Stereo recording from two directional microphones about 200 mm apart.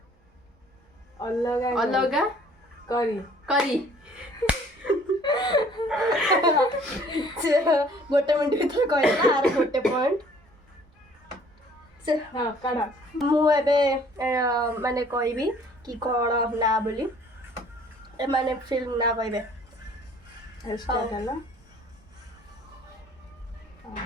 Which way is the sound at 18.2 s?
20° right (ahead or behind).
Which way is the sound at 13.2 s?
20° right (ahead or behind).